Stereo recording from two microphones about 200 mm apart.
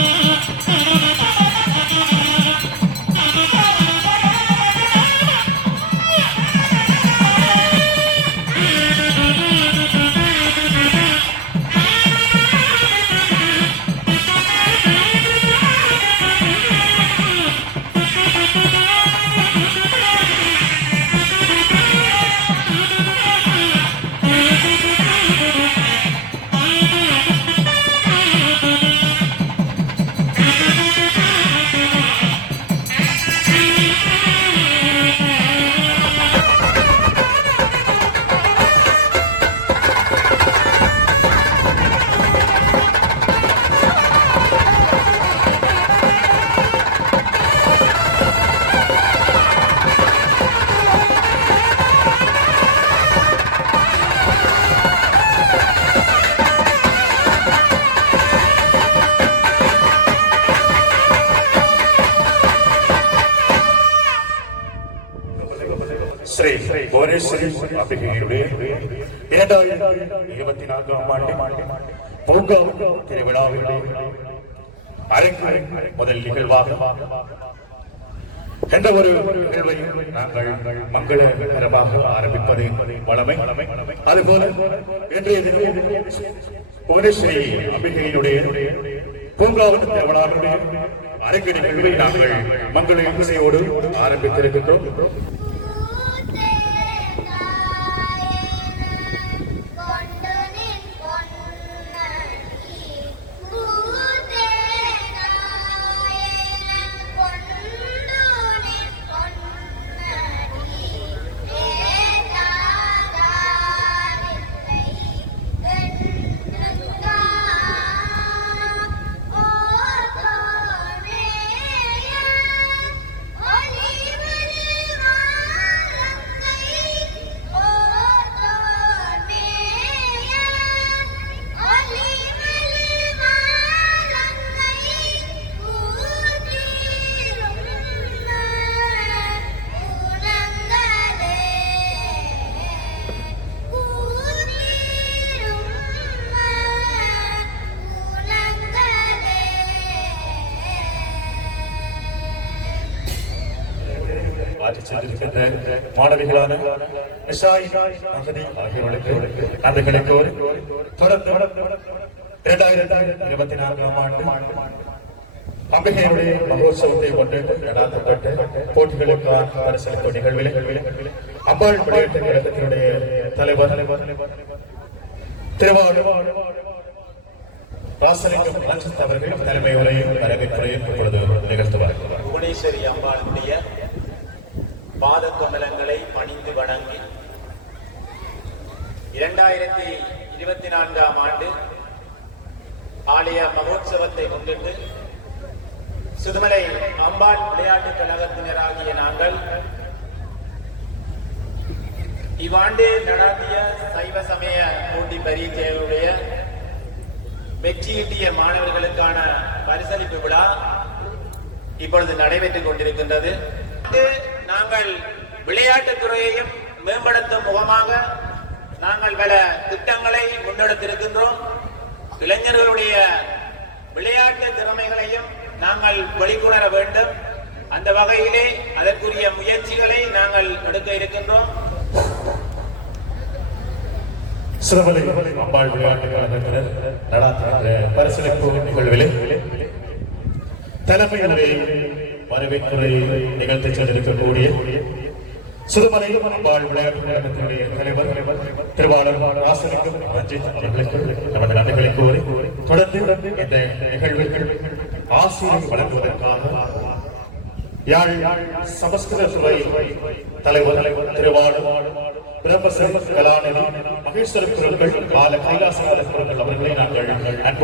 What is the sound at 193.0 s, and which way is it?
A man's voice, 50° left (ahead or behind).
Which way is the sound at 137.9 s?
55° left (ahead or behind).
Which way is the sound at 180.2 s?
50° right (ahead or behind).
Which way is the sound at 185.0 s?
50° left (ahead or behind).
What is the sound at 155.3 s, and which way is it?
A man's voice, 45° right (ahead or behind).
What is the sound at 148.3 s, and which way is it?
Music, 55° left (ahead or behind).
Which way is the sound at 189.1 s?
55° left (ahead or behind).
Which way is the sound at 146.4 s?
55° left (ahead or behind).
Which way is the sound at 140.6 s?
55° left (ahead or behind).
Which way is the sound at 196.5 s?
55° left (ahead or behind).